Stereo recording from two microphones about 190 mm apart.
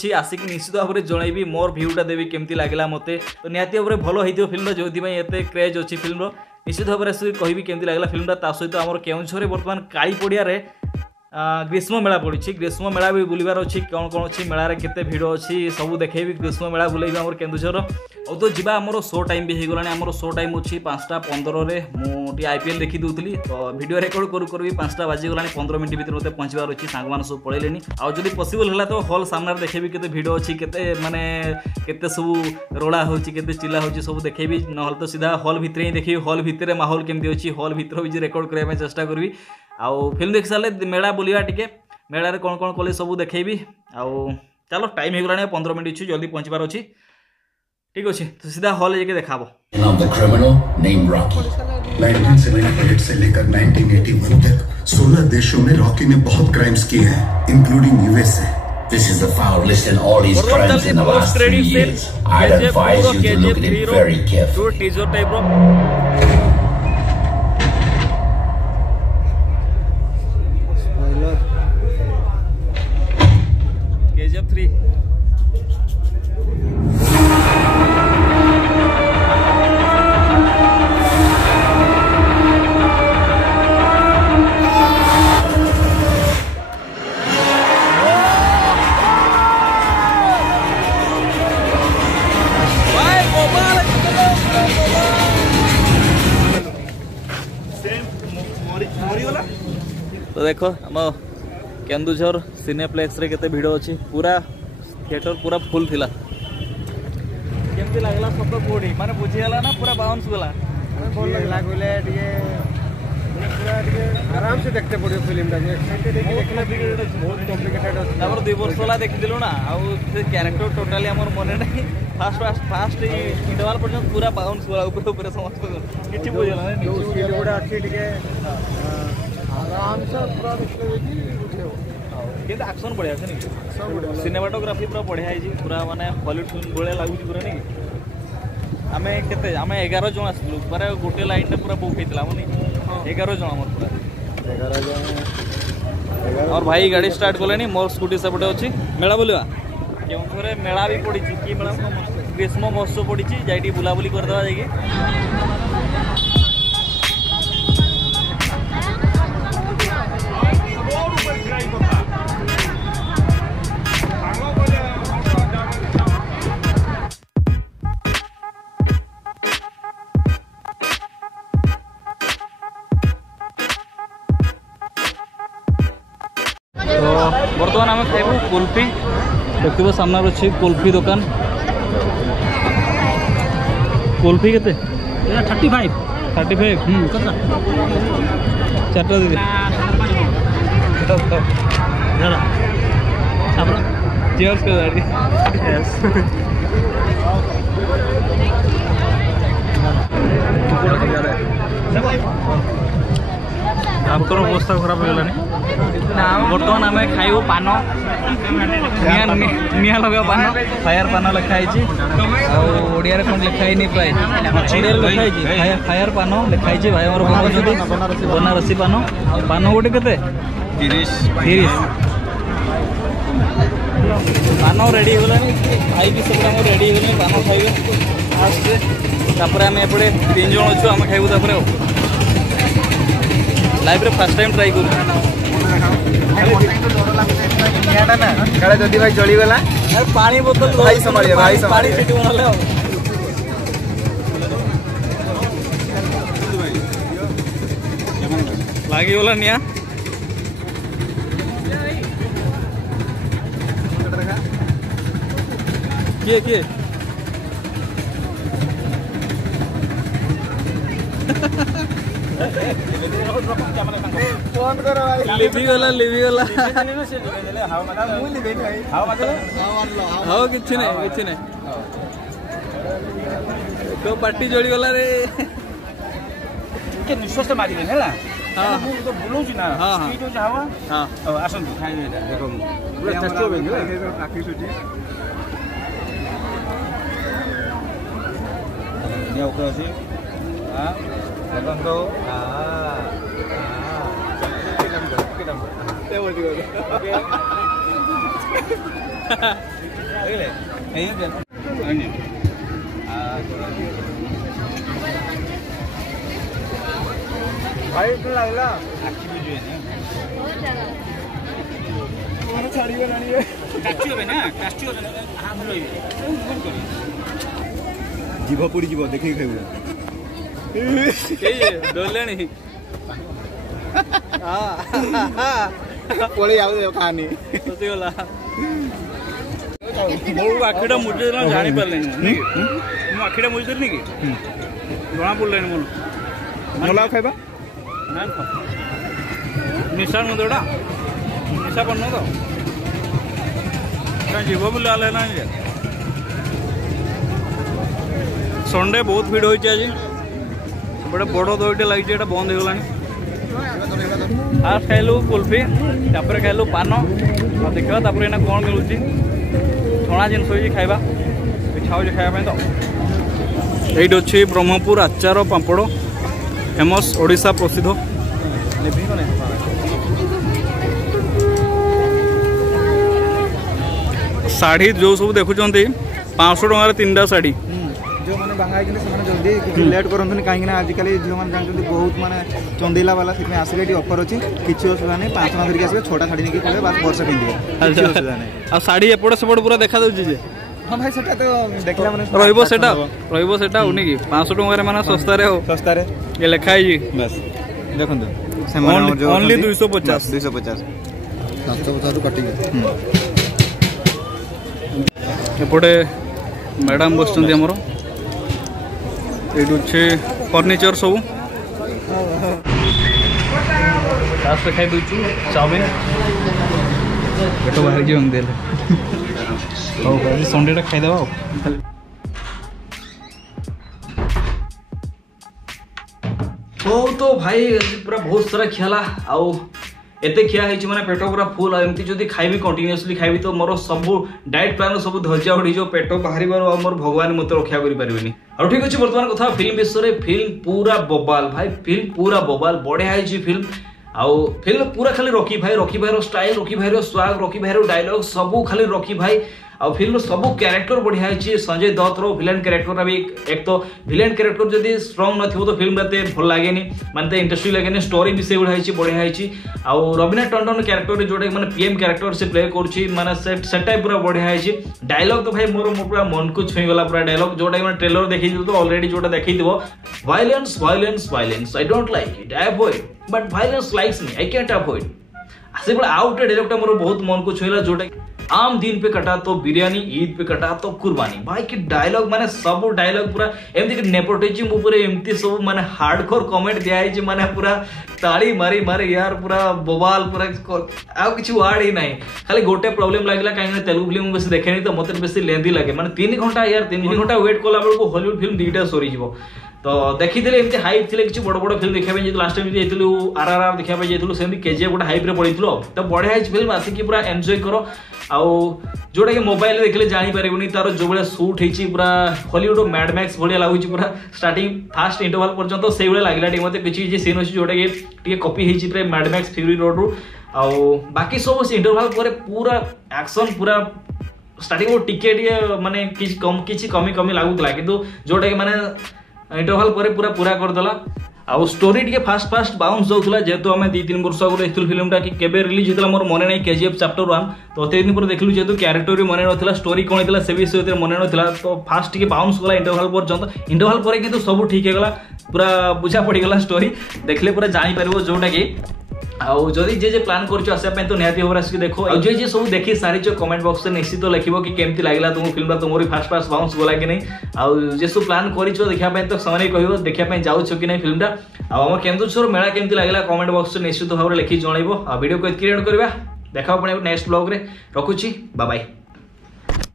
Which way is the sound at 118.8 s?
5° left (ahead or behind).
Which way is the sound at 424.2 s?
5° left (ahead or behind).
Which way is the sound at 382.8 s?
25° left (ahead or behind).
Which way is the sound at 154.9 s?
5° left (ahead or behind).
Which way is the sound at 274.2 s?
30° left (ahead or behind).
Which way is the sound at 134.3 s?
10° left (ahead or behind).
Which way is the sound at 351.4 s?
20° left (ahead or behind).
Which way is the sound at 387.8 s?
40° right (ahead or behind).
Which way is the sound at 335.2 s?
10° right (ahead or behind).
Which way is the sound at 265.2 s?
30° left (ahead or behind).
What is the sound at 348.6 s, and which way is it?
Speech, 5° left (ahead or behind).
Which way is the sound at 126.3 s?
Centre (ahead or behind).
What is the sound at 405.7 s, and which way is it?
A man's voice, 10° right (ahead or behind).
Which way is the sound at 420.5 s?
10° left (ahead or behind).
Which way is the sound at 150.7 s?
5° right (ahead or behind).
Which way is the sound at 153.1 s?
5° right (ahead or behind).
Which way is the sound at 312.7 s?
45° left (ahead or behind).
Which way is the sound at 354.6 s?
Centre (ahead or behind).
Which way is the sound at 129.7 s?
20° right (ahead or behind).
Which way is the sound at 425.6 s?
5° left (ahead or behind).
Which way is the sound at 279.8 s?
30° left (ahead or behind).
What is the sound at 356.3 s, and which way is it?
Speech, centre (ahead or behind).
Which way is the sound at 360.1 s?
5° left (ahead or behind).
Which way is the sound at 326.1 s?
35° right (ahead or behind).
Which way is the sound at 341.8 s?
10° right (ahead or behind).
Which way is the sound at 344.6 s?
10° right (ahead or behind).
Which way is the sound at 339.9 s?
10° right (ahead or behind).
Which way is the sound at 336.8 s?
60° left (ahead or behind).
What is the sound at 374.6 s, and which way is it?
Speech, centre (ahead or behind).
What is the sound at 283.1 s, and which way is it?
Speech, 15° right (ahead or behind).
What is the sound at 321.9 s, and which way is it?
Speech, centre (ahead or behind).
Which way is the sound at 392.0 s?
15° left (ahead or behind).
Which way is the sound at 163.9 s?
Centre (ahead or behind).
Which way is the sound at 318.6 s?
50° right (ahead or behind).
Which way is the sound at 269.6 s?
60° left (ahead or behind).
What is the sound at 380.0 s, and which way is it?
A man's voice, 5° left (ahead or behind).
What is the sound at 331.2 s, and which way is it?
Speech, 5° right (ahead or behind).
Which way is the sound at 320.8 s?
40° right (ahead or behind).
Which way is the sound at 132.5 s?
10° left (ahead or behind).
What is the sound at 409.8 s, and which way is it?
Speech, 5° left (ahead or behind).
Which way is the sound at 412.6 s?
5° left (ahead or behind).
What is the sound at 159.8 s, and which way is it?
Music, centre (ahead or behind).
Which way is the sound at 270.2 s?
30° left (ahead or behind).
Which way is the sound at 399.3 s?
10° right (ahead or behind).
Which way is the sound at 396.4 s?
Centre (ahead or behind).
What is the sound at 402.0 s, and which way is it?
Speech, 50° left (ahead or behind).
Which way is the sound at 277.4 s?
5° left (ahead or behind).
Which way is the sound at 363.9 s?
Centre (ahead or behind).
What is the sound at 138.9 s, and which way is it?
Speech, 15° right (ahead or behind).